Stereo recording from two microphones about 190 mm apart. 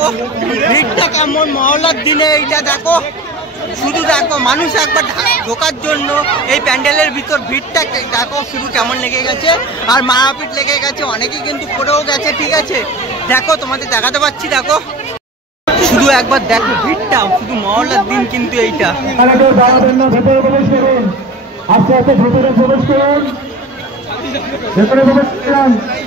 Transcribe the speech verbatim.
ভিড়টা কেমন মহলার দিনে এইটা দেখো, শুধু দেখো মানুষ একবার ঢোকার জন্য এই প্যান্ডেলের ভিতর ভিড়টা দেখো শুধু কেমন লেগে গেছে। আর মারাপিট লেগে গেছে, অনেকেই কিন্তু পড়েও গেছে। ঠিক আছে, দেখো তোমাদের দেখাতে পাচ্ছি, দেখো শুধু একবার দেখো ভিড়টা, শুধু মহলার দিন কিন্তু এইটা।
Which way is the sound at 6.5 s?
5° left (ahead or behind).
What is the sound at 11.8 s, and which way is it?
Speech, 30° left (ahead or behind).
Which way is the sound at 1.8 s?
25° left (ahead or behind).